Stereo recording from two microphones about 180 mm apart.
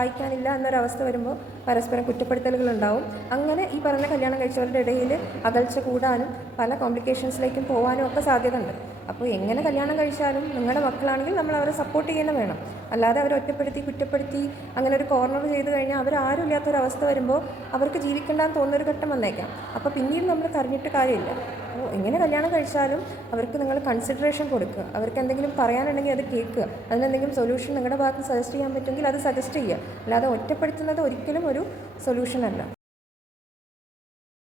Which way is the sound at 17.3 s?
15° left (ahead or behind).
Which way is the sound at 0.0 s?
15° left (ahead or behind).